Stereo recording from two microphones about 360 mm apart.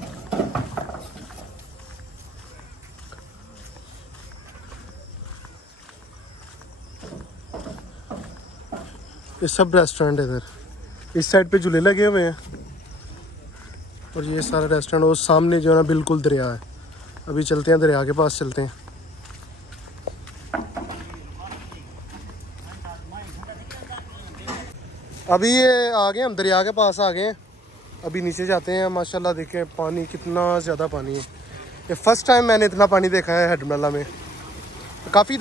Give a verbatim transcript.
ये सब रेस्टोरेंट है इधर, इस साइड पे झूले लगे हुए हैं और ये सारा रेस्टोरेंट, और सामने जो है ना बिल्कुल दरिया है। अभी चलते हैं दरिया के पास चलते हैं। अभी ये आ गए हम दरिया के पास आ गए हैं, अभी नीचे जाते हैं। माशाल्लाह देखें पानी कितना ज़्यादा पानी है, ये फर्स्ट टाइम मैंने इतना पानी देखा है हेडमला में। काफ़ी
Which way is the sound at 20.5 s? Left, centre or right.
Centre.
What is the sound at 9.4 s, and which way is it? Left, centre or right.
Speech, centre.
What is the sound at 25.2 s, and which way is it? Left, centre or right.
Speech, centre.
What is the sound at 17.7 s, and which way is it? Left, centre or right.
Speech, centre.